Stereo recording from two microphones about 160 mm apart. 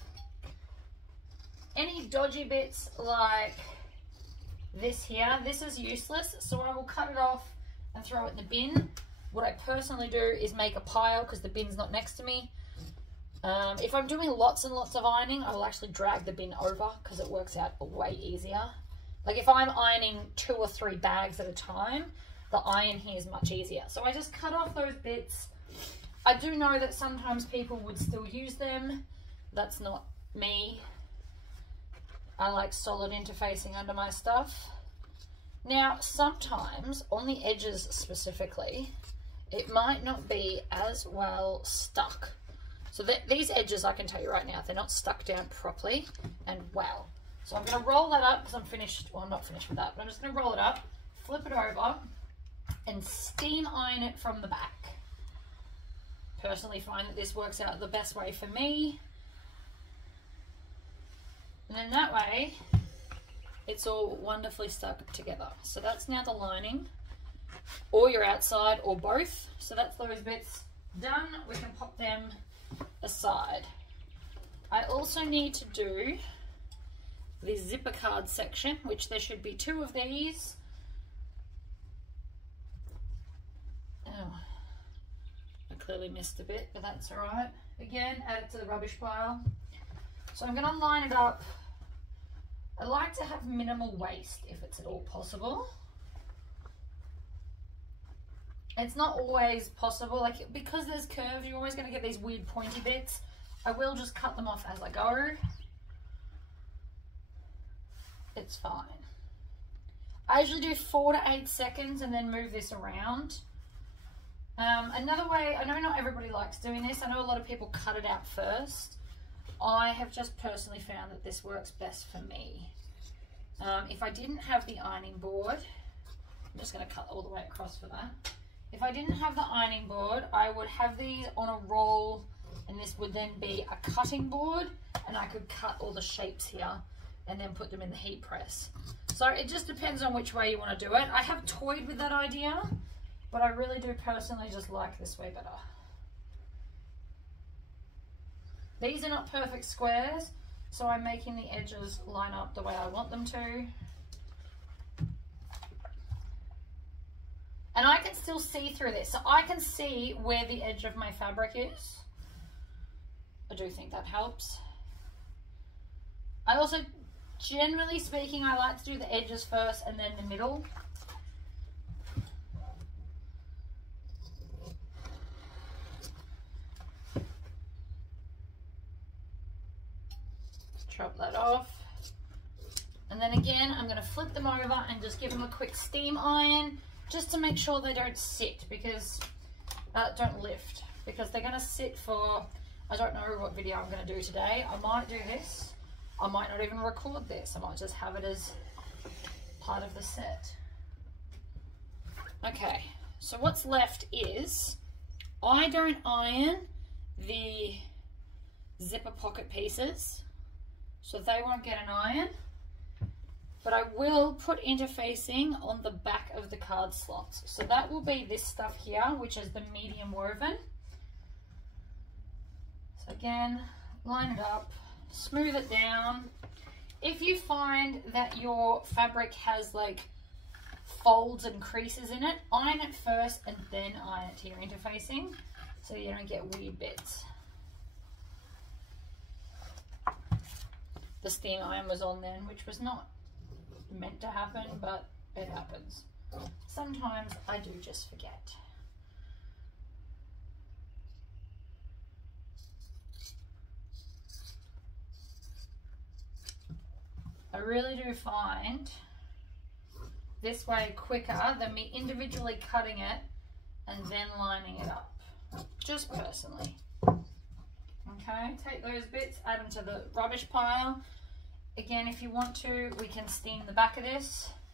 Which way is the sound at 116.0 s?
30° right (ahead or behind).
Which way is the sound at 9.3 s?
30° right (ahead or behind).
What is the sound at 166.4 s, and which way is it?
A woman's voice, 35° right (ahead or behind).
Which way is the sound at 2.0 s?
30° left (ahead or behind).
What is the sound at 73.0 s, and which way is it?
A woman's voice, 35° right (ahead or behind).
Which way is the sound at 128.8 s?
40° right (ahead or behind).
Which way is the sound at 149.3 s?
25° right (ahead or behind).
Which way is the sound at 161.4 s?
30° right (ahead or behind).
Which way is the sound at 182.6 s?
25° right (ahead or behind).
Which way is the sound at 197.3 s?
30° right (ahead or behind).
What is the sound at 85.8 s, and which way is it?
A woman's voice, 40° right (ahead or behind).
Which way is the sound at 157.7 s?
30° right (ahead or behind).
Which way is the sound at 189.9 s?
30° right (ahead or behind).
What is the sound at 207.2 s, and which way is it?
A woman's voice, 35° right (ahead or behind).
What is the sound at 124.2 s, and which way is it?
Speech, 35° right (ahead or behind).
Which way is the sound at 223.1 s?
30° right (ahead or behind).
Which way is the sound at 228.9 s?
30° right (ahead or behind).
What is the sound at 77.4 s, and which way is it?
A woman's voice, 40° right (ahead or behind).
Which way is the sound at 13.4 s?
25° right (ahead or behind).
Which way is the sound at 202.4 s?
30° right (ahead or behind).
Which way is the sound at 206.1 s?
35° right (ahead or behind).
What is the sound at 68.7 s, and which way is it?
A woman's voice, 30° right (ahead or behind).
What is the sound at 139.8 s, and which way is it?
Speech, 30° right (ahead or behind).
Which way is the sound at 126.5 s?
35° right (ahead or behind).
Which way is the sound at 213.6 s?
30° right (ahead or behind).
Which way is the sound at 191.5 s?
30° right (ahead or behind).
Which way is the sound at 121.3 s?
35° right (ahead or behind).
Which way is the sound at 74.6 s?
30° right (ahead or behind).